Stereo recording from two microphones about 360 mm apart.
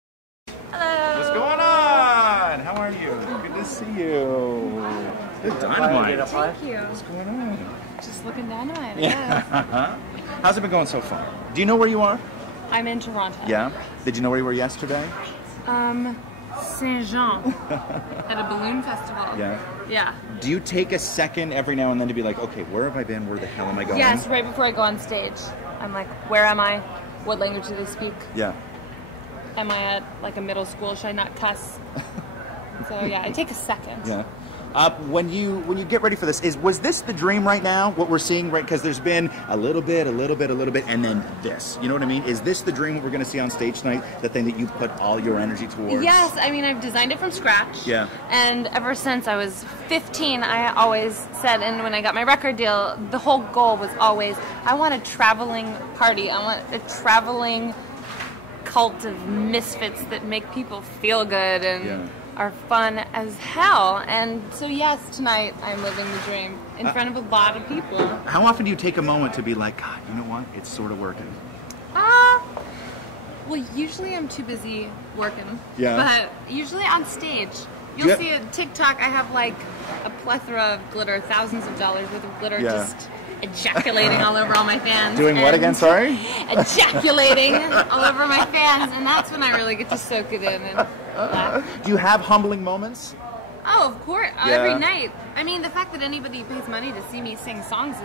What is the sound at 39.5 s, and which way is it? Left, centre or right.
A man's voice, centre.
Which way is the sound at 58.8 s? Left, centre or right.
Centre.